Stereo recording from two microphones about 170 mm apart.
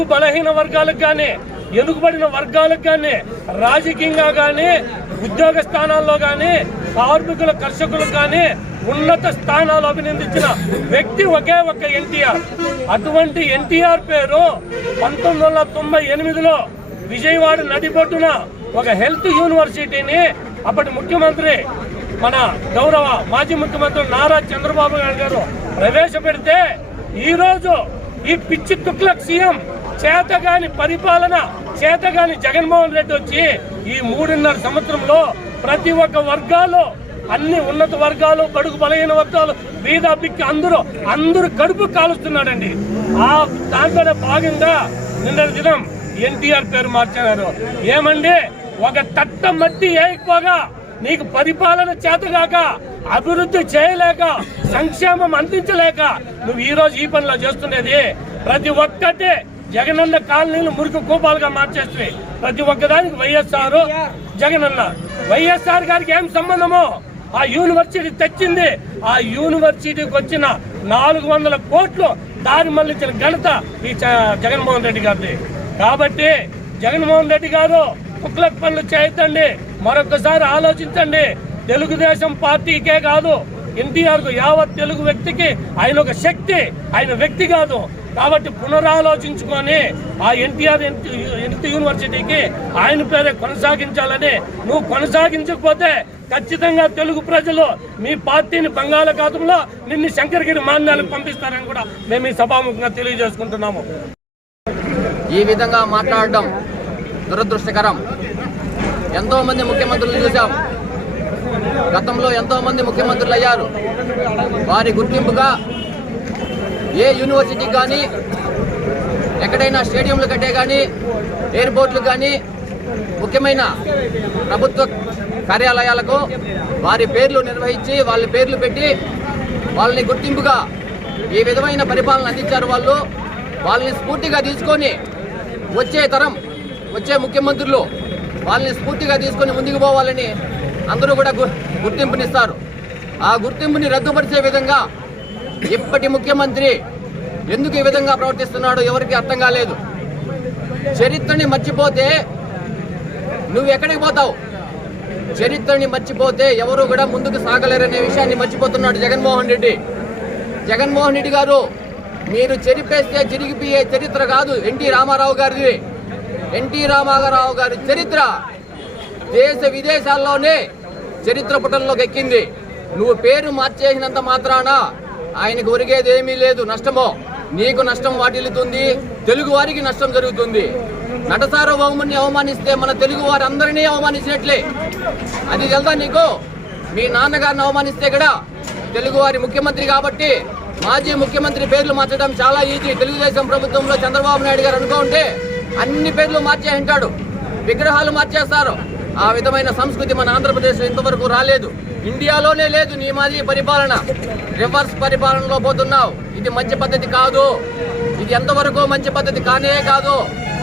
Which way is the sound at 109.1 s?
5° right (ahead or behind).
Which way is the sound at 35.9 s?
Centre (ahead or behind).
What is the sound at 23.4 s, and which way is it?
A man's voice, centre (ahead or behind).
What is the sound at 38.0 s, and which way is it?
A man's voice, 5° right (ahead or behind).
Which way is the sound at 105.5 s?
5° right (ahead or behind).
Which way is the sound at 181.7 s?
30° right (ahead or behind).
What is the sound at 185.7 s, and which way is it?
A man's voice, centre (ahead or behind).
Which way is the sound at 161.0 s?
Centre (ahead or behind).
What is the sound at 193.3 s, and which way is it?
Speech, centre (ahead or behind).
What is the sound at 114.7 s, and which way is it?
A man's voice, 5° right (ahead or behind).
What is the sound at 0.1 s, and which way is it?
A man's voice, centre (ahead or behind).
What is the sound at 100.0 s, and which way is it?
A man's voice, 5° right (ahead or behind).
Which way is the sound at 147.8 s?
Centre (ahead or behind).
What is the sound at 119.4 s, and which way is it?
Speech, 5° right (ahead or behind).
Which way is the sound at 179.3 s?
Centre (ahead or behind).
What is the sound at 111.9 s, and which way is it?
A man's voice, 5° right (ahead or behind).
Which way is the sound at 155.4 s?
Centre (ahead or behind).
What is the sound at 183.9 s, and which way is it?
A man's voice, 30° right (ahead or behind).